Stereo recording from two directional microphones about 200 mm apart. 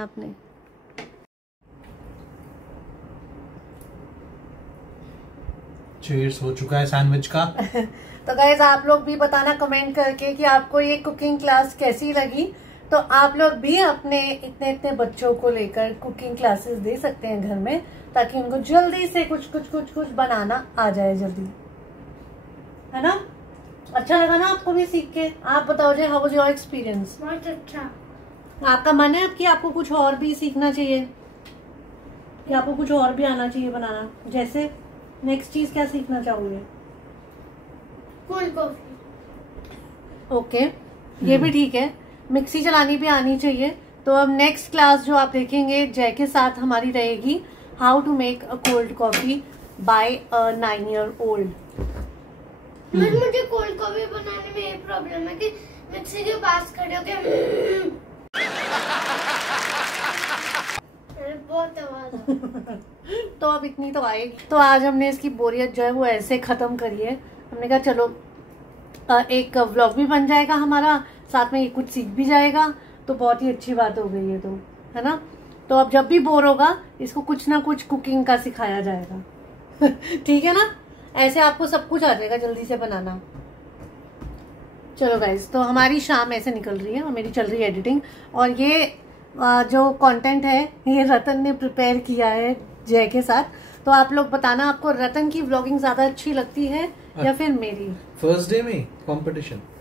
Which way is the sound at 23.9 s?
15° left (ahead or behind).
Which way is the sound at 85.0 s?
20° left (ahead or behind).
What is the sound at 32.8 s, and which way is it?
A woman's voice, 30° left (ahead or behind).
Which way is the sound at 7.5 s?
15° left (ahead or behind).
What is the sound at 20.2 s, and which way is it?
A woman's voice, 10° left (ahead or behind).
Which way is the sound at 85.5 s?
Centre (ahead or behind).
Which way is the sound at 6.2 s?
Centre (ahead or behind).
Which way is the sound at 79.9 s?
25° left (ahead or behind).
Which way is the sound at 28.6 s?
30° left (ahead or behind).